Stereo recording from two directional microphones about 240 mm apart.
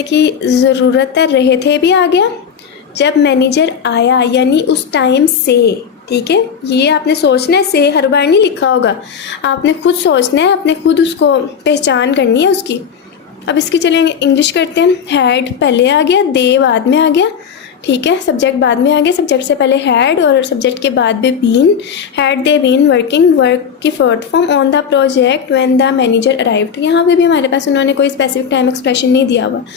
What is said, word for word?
की ज़रूरत रहे थे भी आ गया। जब मैनेजर आया यानी उस टाइम से, ठीक है, ये आपने सोचना है, से हर बार नहीं लिखा होगा, आपने खुद सोचना है, आपने खुद उसको पहचान करनी है उसकी। अब इसकी चलेंगे इंग्लिश करते हैं। हैड पहले आ गया, दे बाद में आ गया, ठीक है, सब्जेक्ट बाद में आ गया, सब्जेक्ट से पहले हैड और सब्जेक्ट के बाद में been. Had they been working, work की fourth form, on the project when the manager arrived. यहाँ पे भी हमारे पास उन्होंने कोई स्पेसिफिक टाइम एक्सप्रेशन नहीं दिया हुआ।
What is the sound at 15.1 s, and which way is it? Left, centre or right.
A woman's voice, left.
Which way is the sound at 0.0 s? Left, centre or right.
Left.